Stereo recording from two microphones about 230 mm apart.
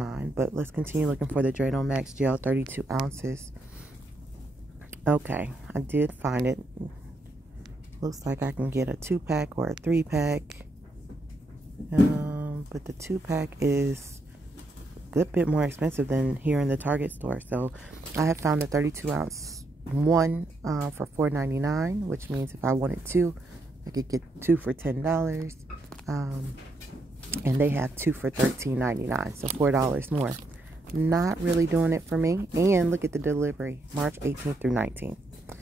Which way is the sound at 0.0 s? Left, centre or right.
Centre.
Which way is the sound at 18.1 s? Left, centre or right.
Centre.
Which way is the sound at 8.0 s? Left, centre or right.
Centre.